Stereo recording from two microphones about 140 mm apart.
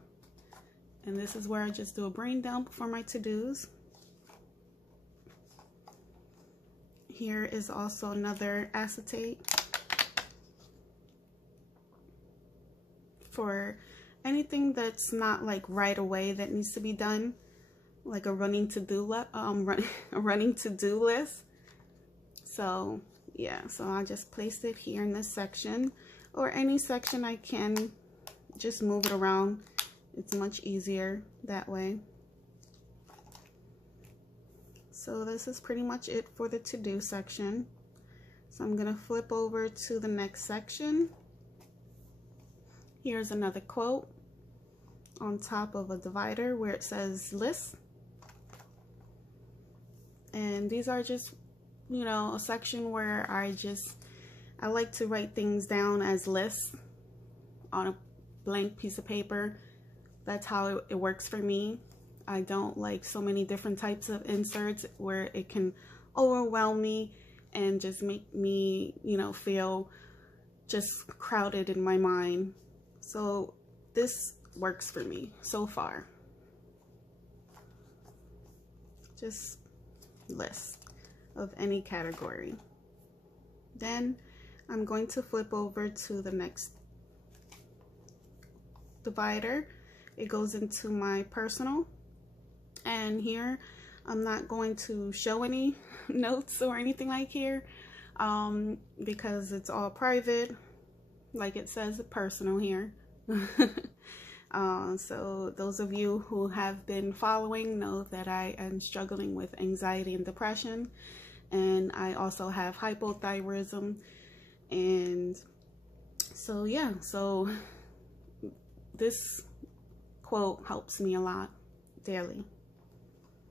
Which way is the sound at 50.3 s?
15° left (ahead or behind).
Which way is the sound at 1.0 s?
15° left (ahead or behind).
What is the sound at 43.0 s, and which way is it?
Speech, 15° left (ahead or behind).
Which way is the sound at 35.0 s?
20° left (ahead or behind).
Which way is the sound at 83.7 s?
15° left (ahead or behind).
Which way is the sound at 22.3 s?
15° left (ahead or behind).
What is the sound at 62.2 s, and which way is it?
A woman's voice, 15° left (ahead or behind).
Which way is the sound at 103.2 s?
15° left (ahead or behind).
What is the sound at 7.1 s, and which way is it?
Speech, 20° left (ahead or behind).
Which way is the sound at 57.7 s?
15° left (ahead or behind).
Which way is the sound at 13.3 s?
15° left (ahead or behind).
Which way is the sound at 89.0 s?
20° left (ahead or behind).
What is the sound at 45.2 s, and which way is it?
Speech, 15° left (ahead or behind).